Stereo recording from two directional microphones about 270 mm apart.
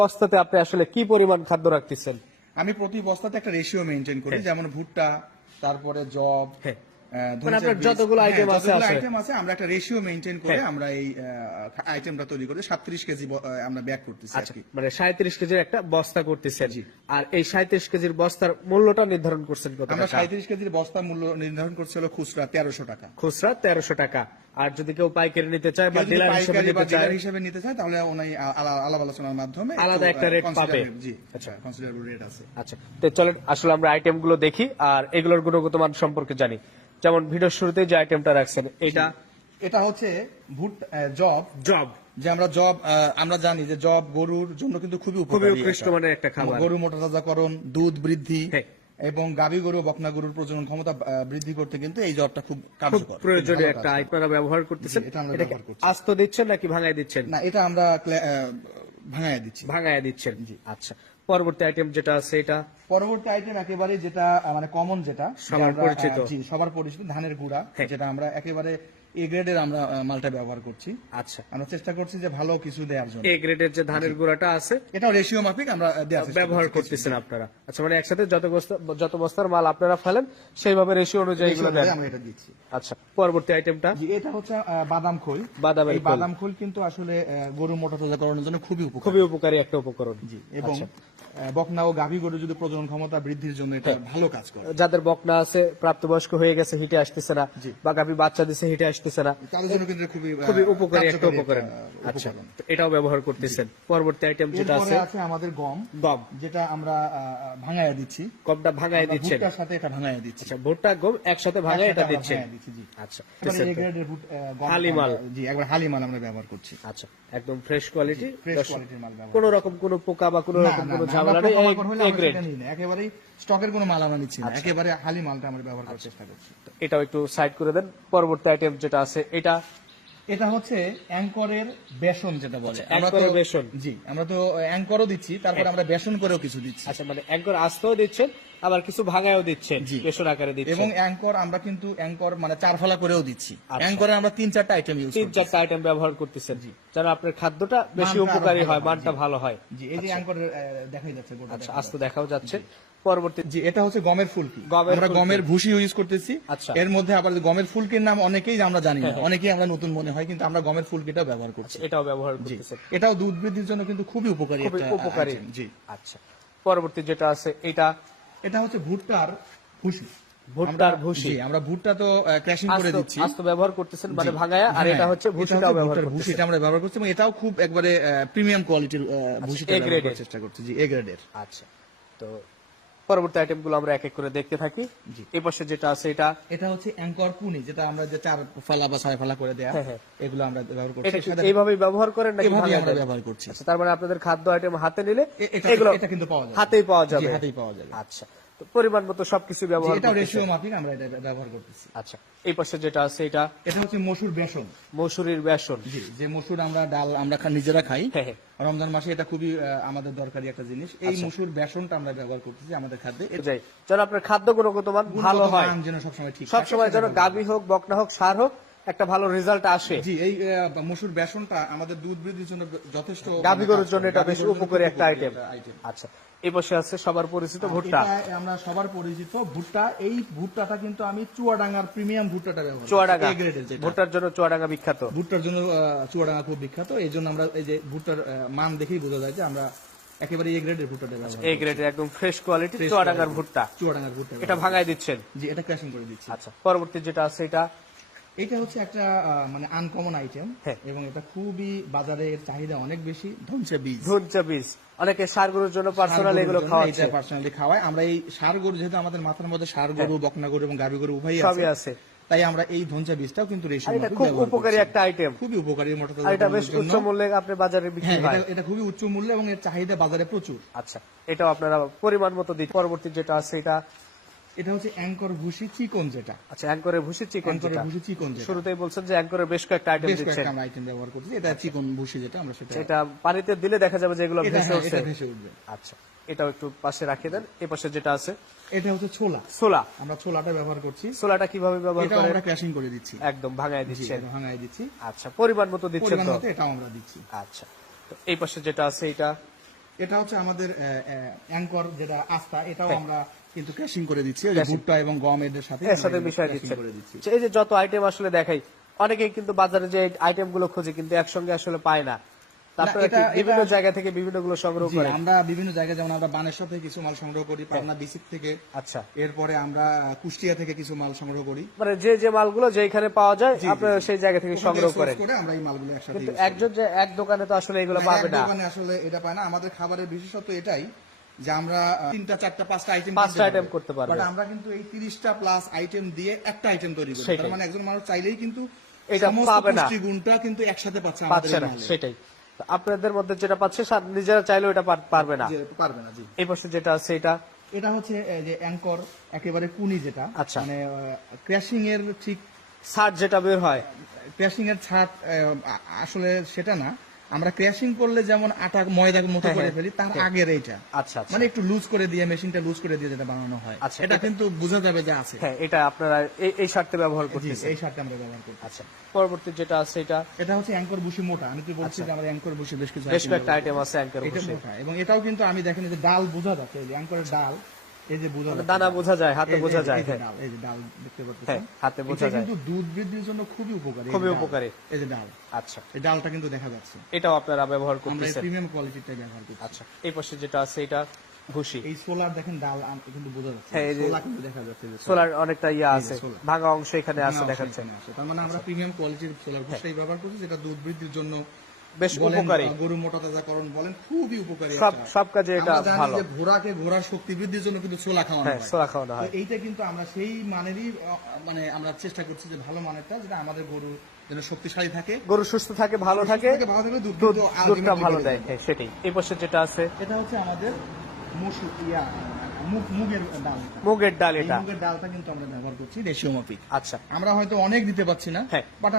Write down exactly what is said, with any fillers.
বস্তাতে আপনি আসলে কি পরিমাণ খাদ্য রাখতেছেন? আমি প্রতি বস্তাতে একটা রেশিও মেইনটেইন করি, যেমন ভুট্টা, তারপরে জব, যতগুলো আইটেম আছে আমরা একটা রেশিও মেইনটেইন করে আমরা এই আইটেমটা তৈরি করে সাঁত্রিশ কেজি আমরা ব্যাগ করতেছি। মানে সাঁত্রিশ কেজির একটা বস্তা করতেছেন। আর এই সাঁত্রিশ কেজির বস্তার মূল্যটা নির্ধারণ করছেন কত? আমরা সাঁত্রিশ কেজির বস্তা মূল্য নির্ধারণ করছি হলো খুচরা তেরোশো টাকা। খুচরা তেরোশো টাকা। আর যদি কেউ পাইকারি নিতে চায় বা ডিলার হিসেবে নিতে চায় হিসেবে নিতে চায় তাহলে উনি আলাদা আলোচনার মাধ্যমে আলাদা একটা রেট পাবে। জি, আচ্ছা, কনসিডারেবল রেট আছে। আচ্ছা, তো চলেন আসলে আমরা আইটেম গুলো দেখি আর এগুলোর গুণগত মান সম্পর্কে জানি। যেমন ভিডিওর শুরুতে যে আইটেমটা রাখছেন এটা এটা হচ্ছে ভুট্টা জব জব যে আমরা জব আমরা জানি যে জব গরুর জন্য কিন্তু খুবই উপকারী, উৎকৃষ্ট মানের একটা খাবার। গরু মোটাতাজাকরণ, দুধ বৃদ্ধি এবং গাভী গরু বকনা গরুর প্রজনন ক্ষমতা বৃদ্ধি করতে কিন্তু এই জবটা খুব কার্যকর, প্রয়োজনীয় একটা আপনারা ব্যবহার করতেছেন। এটা আমরা ব্যবহার করছি। আস্ত দিচ্ছেন নাকি ভাঙায় দিচ্ছেন? না, এটা আমরা ভাঙায় দিচ্ছি। ভাঙায় দিচ্ছেন, জি। আচ্ছা, পরবর্তী আইটেম যেটা আছে এটা পরবর্তী আইটেম একেবারে যেটা মানে কমন, যেটা সবার পরিচিত, জি সবার পরিচিত, ধানের গুঁড়া, যেটা আমরা একেবারে এ গ্রেডের আমরা মালটা ব্যবহার করছি। আচ্ছা, আমরা চেষ্টা করছি যে ভালো কিছু দেওয়ার জন্য এ গ্রেডের যে ধানের গুঁড়াটা আছে এটা রেশিও মাফিক আমরা ব্যবহার করতেছেন আপনারা। আচ্ছা, মানে একসাথে যত বস্তা যত বস্তার মাল আপনারা ফেলেন সেইভাবে রেশিও অনুযায়ী এগুলো দেন, আমরা এটা দিচ্ছি। আচ্ছা, পরবর্তী আইটেমটা এটা হচ্ছে বাদাম খোল। বাদাম এই বাদাম খোল কিন্তু আসলে গরু মোটাতাজাকরণের জন্য খুবই উপকারী, খুবই উপকারী একটা উপকরণ। জি, এবং বকনা ও গাভী গরু যদি প্রজনন ক্ষমতা বৃদ্ধির জন্য এটা ভালো কাজ করে। যাদের বকনা আছে, প্রাপ্তবয়স্ক হয়ে গেছে, হিটে আসতেছে না, বা গাভী বাচ্চা দিছে হিটে আসতেছে না, তাদের জন্য কিন্তু খুবই খুবই উপকারী একটা উপকরণ। আচ্ছা, এটাও ব্যবহার করতেছেন। পরবর্তী আইটেম যেটা আছে আছে আমাদের গম গম যেটা আমরা ভাঙায়া দিচ্ছি। গমটা ভাঙায়া দিচ্ছেন, ভুট্টার সাথে এটা ভাঙায়া দিচ্ছি। আচ্ছা, ভুট্টা গম একসাথে ভাঙায়া এটা দিচ্ছেন। জি, আচ্ছা, এই গ্রেডের গম হালিমাল, জি একবার হালিমাল আমরা ব্যবহার করছি। আচ্ছা, একদম ফ্রেশ কোয়ালিটি, ফ্রেশ কোয়ালিটির মাল ব্যবহার, কোনো রকম কোনো পোকা বা কোনো রকম কোনো ঝামেলা নেই, একেবারে স্টকের কোনো মাল আমরা নিচ্ছি না, একেবারে হালি মালটা আমরা ব্যবহার করার চেষ্টা করছি। এটাও একটু সাইড করে দেন। পরবর্তী আইটেম যেটা আছে এটা এটা হচ্ছে অ্যাঙ্করের বেসন, যেটা বলে অ্যাঙ্করের বেসন। জি, আমরা তো অ্যাঙ্করও দিচ্ছি, তারপরে আমরা বেসন করেও কিছু দিচ্ছি। আচ্ছা, মানে অ্যাঙ্কর আস্তেও দিচ্ছেন, আবার কিছু ভাঙায়ও দিচ্ছেন, বেসন আকারে দিচ্ছেন। এবং অ্যাঙ্কর আমরা কিন্তু অ্যাঙ্কর মানে চার ফালা করেও দিচ্ছি। অ্যাঙ্করে আমরা তিন চারটা আইটেম ইউজ তিন চারটা আইটেম ব্যবহার করতেছেন, জি, যেন আপনার খাদ্যটা বেশি উপকারী হয়, মানটা ভালো হয়। জি, এই যে অ্যাঙ্করের দেখাই যাচ্ছে, আচ্ছা আস্তে দেখাও যাচ্ছে। পরবর্তী, জি এটা হচ্ছে গমের ফুলকি। আমরা গমের ভুসি ইউজ করতেছি। আচ্ছা, এর মধ্যে আবার গমের ফুলকির নাম অনেকেই আমরা জানি না, অনেকেই আমরা নতুন মনে হয়, কিন্তু আমরা গমের ফুলকিটাও ব্যবহার করছি। এটাও ব্যবহার করতেছি। এটাও দুধ বৃদ্ধির জন্য কিন্তু খুবই উপকারী একটা উপকারী। জি, আচ্ছা, পরবর্তী যেটা আছে এটা এটা হচ্ছে ভুট্টার ভুসি। ভুট্টার ভুসি আমরা ভুট্টা তো ক্র্যাশিং করে দিচ্ছি, আস্ত ব্যবহার করতেছেন মানে ভাঙায়া, আর এটা হচ্ছে ভুসিটাও ব্যবহার করতেছি। ভুসিটা আমরা ব্যবহার করছি এবং এটাও খুব একবারে প্রিমিয়াম কোয়ালিটির ভুসিটা ব্যবহার করার চেষ্টা করছি। জি, এ গ্রেডের। আচ্ছা, তো পরবর্তী আইটেম গুলো আমরা এক এক করে দেখতে থাকি। এই পাশে যেটা আছে এটা এটা হচ্ছে অ্যাঙ্কর পুনি, যেটা আমরা যে চার ফালা বা ছয় ফালা করে দেয়া, এগুলো আমরা ব্যবহার করছি। এইভাবে ব্যবহার করেন নাকি ভাবে আমরা ব্যবহার করছি? আচ্ছা, তার মানে আপনাদের খাদ্য আইটেম হাতে নিলে এগুলো এটা কিন্তু পাওয়া যাবে, হাতেই পাওয়া যাবে, হাতেই পাওয়া যাবে। আচ্ছা, তো পরিমাণ মতো সবকিছু ব্যবহার করতে, এটা রেশিও মাফিক আমরা এটা ব্যবহার করতেছি। আচ্ছা, এই পাশে যেটা আছে এটা এটা হচ্ছে মসুর বেসন। মসুরের বেসন, জি, যে মসুর আমরা ডাল আমরা নিজেরা খাই রমজান মাসে, এটা খুবই আমাদের দরকারি একটা জিনিস। এই মসুর বেসনটা আমরা ব্যবহার করতেছি আমাদের খাদ্যে, যেন আপনার খাদ্য গুণগত মান ভালো হয়, যেন সবসময় ঠিক, সবসময় যেন গাভী হোক, বকনা হোক, ষাঁড় হোক, একটা ভালো রেজাল্ট আসে। জি, এই মসুর বেসনটা আমাদের দুধ বৃদ্ধির জন্য যথেষ্ট, গাভী গরুর জন্য এটা বেশ উপকারী একটা আইটেম। আচ্ছা, এই পাশে আছে সবার পরিচিত ভুট্টা, আমরা সবার পরিচিত ভুট্টা। এই ভুট্টাটা কিন্তু আমি চুয়াডাঙ্গার প্রিমিয়াম ভুট্টাটা ব্যবহার, চুয়াডাঙ্গা ভুট্টার জন্য চুয়াডাঙ্গা বিখ্যাত, ভুট্টার জন্য চুয়াডাঙ্গা খুব বিখ্যাত। এই জন্য আমরা এই যে ভুট্টার মান দেখেই বোঝা যায় যে আমরা একেবারে এ গ্রেডের ভুট্টাটা ব্যবহার, এ গ্রেডের একদম ফ্রেশ কোয়ালিটি চুয়াডাঙ্গার ভুট্টা, চুয়াডাঙ্গার ভুট্টা। এটা ভাঙাই দিচ্ছেন? জি, এটা ক্র্যাশিং করে দিচ্ছি। আচ্ছা, পরবর্তী যেটা আছে এটা এটা হচ্ছে একটা মানে আনকমন আইটেম, এবং এটা খুবই বাজারে চাহিদা অনেক বেশি, ধনচা বীজ। ধনচা বীজ অনেকে ষাঁড় গরুর জন্য পার্সোনালি এগুলো খাওয়াচ্ছে, এটা পার্সোনালি খাওয়ায়। আমরা এই ষাঁড় গরু যেহেতু আমাদের মাথার মধ্যে ষাঁড় গরু, বকনা গরু এবং গাভী গরু উভয়ই আছে, তাই আমরা এই ধনচা বীজটাও কিন্তু খুব উপকারী একটা আইটেম, খুবই উপকারী। এটা বেশ উচ্চ মূল্যে আপনি বাজারে বিক্রি হয়, এটা খুবই উচ্চ মূল্য এবং এর চাহিদা বাজারে প্রচুর। আচ্ছা, এটাও আপনারা পরিমাণ মতো দিন। পরবর্তী যেটা আছে এটা এটা হচ্ছে অ্যাঙ্কর ভুসি চিকন যেটা। আচ্ছা, অ্যাঙ্করের ভুসি চিকন, অ্যাঙ্করের ভুসি চিকন যেটা শুরুতেই বলছেন যে অ্যাঙ্করের বেশ কয়েকটা আইটেম দিচ্ছেন, আমরা আইটেম ব্যবহার করতেছি। এটা চিকন ভুসি যেটা, আমরা সেটা এটা পানিতে দিলে দেখা যাবে যে এগুলো ভেসে উঠছে, ভেসে উঠবে। আচ্ছা, এটাও একটু পাশে রাখিয়ে দেন। এই পাশে যেটা আছে এটা হচ্ছে ছোলা, ছোলা আমরা ছোলাটা ব্যবহার করছি। ছোলাটা কিভাবে ব্যবহার করেন? আমরা ক্র্যাশিং করে দিচ্ছি, একদম ভাঙায় দিচ্ছেন, ভাঙায় দিচ্ছি। আচ্ছা, পরিমাণ মতো দিচ্ছেন তো? এটাও আমরা দিচ্ছি। আচ্ছা, তো এই পাশে যেটা আছে এটা এটা হচ্ছে আমাদের অ্যাঙ্কর যেটা আস্থা, এটাও আমরা কিন্তু ক্র্যাশিং করে দিচ্ছি, ভুট্টা এবং গম এর সাথে এর সাথে মিশিয়ে দিচ্ছি। এই যে যত আইটেম আসলে দেখাই, অনেকেই কিন্তু বাজারে যে আইটেম গুলো খোঁজে কিন্তু একসঙ্গে আসলে পায় না, বিভিন্ন জায়গা থেকে বিভিন্ন গুলো সংগ্রহ করি আমরা, বিভিন্ন জায়গায়, যেমন আমরা বানেশ্বর থেকে কিছু মাল সংগ্রহ করি, পাবনা বিসিক থেকে, আচ্ছা, এরপরে আমরা কুষ্টিয়া থেকে কিছু মাল সংগ্রহ করি, মানে যে যে মালগুলো যেখানে পাওয়া যায় আপনারা সেই জায়গা থেকে সংগ্রহ করেন। আমরা এই মালগুলো একসাথে, কিন্তু একজন যে এক দোকানে তো আসলে এগুলো পাবে না, দোকানে আসলে এটা পায় না। আমাদের খাবারের বিশেষত্ব এটাই যে আমরা তিনটা চারটা পাঁচটা আইটেম পাঁচটা আইটেম করতে পারবো, বাট আমরা কিন্তু এই তিরিশটা প্লাস আইটেম দিয়ে একটা আইটেম তৈরি করি। তার মানে একজন মানুষ চাইলেই কিন্তু এটা পাবে না, পুষ্টিগুণটা কিন্তু একসাথে পাচ্ছে আমাদের মালে। সেটাই আপনাদের মধ্যে যেটা পাচ্ছে নিজেরা চাইলেও এটা পারবে না, পারবে না। জি, এই পাশে যেটা আছে এটা এটা হচ্ছে যে অ্যাঙ্কর একেবারে কুনি যেটা, আচ্ছা, মানে ক্র্যাশিং এর ঠিক ছাট যেটা বের হয়, ক্র্যাশিং এর ছাট আসলে সেটা না, আমরা ক্র্যাশিং করলে যেমন আটা ময়দা মতো করে ফেলি তার আগের এইটা, আচ্ছা, মানে একটু লুজ করে দিয়ে, মেশিনটা লুজ করে দিয়ে যেটা বানানো হয়, এটা কিন্তু বোঝা যাবে যে আছে। হ্যাঁ, এটা আপনারা এই শার্টে ব্যবহার করতেছেন? এই শার্টে আমরা ব্যবহার করি। আচ্ছা, পরবর্তী যেটা আছে এটা এটা হচ্ছে অ্যাঙ্কর ভুসি মোটা। আমি তো বলছি যে আমরা অ্যাঙ্কর ভুসি বেশ কিছু বেশ কয়েকটা আইটেম আছে অ্যাঙ্কর ভুসি মোটা, এবং এটাও কিন্তু আমি দেখেন যে ডাল বোঝা যাচ্ছে, এই যে অ্যাঙ্করের ডাল, এই যে বোঝা যায়, দানা বোঝা যায়, হাতে বোঝা যায়, এই যে ডাল দেখতে পাচ্ছেন, হাতে বোঝা যায়, কিন্তু দুধ বৃদ্ধির জন্য খুবই উপকারী, খুবই উপকারী এই যে ডাল। আচ্ছা, এই ডালটা কিন্তু দেখা যাচ্ছে, এটাও আপনারা ব্যবহার করতেছেন? আমরা প্রিমিয়াম কোয়ালিটিটা ব্যবহার করছি। আচ্ছা, এই পাশে যেটা আছে এটা ভুসি, এই সোলার দেখেন ডাল কিন্তু বোঝা যাচ্ছে, সোলা কিন্তু দেখা যাচ্ছে, সোলার অনেকটা ইয়া আছে, ভাঙা অংশ এখানে আছে দেখাচ্ছে। তার মানে আমরা প্রিমিয়াম কোয়ালিটির সোলার ভুসি ব্যবহার করছি, যেটা দুধ বৃদ্ধির জন্য বেশ উপকারী, গরু মোটা তাজাকরণ বলেন খুবই উপকারী, সব সব কাজে এটা ভালো। যে ঘোড়াকে ঘোড়ার শক্তি বৃদ্ধির জন্য কিন্তু ছোলা খাওয়ানো হয়, ছোলা খাওয়ানো হয়। এইটা কিন্তু আমরা সেই মানেরই মানে আমরা চেষ্টা করছি যে ভালো মানেরটা, যেটা আমাদের গরু যেন শক্তিশালী থাকে, গরু সুস্থ থাকে, ভালো থাকে, ভালো থাকে, দুধটা ভালো দেয়। সেটাই। এই পাশে যেটা আছে এটা হচ্ছে আমাদের মসুর ইয়া মুগের ডাল, মুগের ডাল, এটা মুগের ডালটা কিন্তু আমরা ব্যবহার করছি রেশিও মাফিক। আচ্ছা, আমরা হয়তো অনেক দিতে পারছি না, বাট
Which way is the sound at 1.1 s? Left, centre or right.
Right.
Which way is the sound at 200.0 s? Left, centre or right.
Right.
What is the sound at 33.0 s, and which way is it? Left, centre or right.
A man's voice, centre.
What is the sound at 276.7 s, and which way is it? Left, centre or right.
A man's voice, centre.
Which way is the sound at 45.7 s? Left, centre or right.
Left.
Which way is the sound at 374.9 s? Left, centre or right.
Right.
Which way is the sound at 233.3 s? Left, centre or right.
Right.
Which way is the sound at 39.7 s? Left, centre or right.
Right.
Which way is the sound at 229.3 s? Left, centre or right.
Right.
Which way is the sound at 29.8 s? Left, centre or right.
Left.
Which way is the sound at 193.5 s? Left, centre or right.
Centre.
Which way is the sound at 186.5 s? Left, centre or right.
Right.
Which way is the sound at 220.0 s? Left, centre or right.
Right.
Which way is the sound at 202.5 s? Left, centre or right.
Centre.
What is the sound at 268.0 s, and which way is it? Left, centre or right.
A man's voice, right.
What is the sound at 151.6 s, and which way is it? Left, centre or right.
A man's voice, centre.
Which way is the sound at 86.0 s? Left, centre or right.
Right.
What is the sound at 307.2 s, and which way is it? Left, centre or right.
Speech, centre.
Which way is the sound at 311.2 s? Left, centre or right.
Centre.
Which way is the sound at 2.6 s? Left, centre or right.
Right.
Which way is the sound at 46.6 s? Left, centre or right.
Right.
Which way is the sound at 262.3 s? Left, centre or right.
Right.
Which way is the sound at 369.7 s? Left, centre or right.
Centre.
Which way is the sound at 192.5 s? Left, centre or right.
Right.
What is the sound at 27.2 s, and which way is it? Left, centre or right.
A man's voice, right.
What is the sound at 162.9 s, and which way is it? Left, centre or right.
A man's voice, right.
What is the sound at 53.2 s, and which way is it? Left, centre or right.
Speech, left.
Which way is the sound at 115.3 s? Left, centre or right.
Right.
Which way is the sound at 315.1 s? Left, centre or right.
Right.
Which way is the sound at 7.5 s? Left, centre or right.
Left.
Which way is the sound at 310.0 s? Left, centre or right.
Centre.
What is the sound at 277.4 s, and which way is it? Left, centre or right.
A man's voice, right.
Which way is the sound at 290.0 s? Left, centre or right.
Right.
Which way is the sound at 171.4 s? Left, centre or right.
Right.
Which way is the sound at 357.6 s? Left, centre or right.
Right.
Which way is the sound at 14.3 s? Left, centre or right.
Left.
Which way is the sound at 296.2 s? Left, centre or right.
Right.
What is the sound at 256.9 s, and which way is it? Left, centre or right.
A man's voice, right.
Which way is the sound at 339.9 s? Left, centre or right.
Right.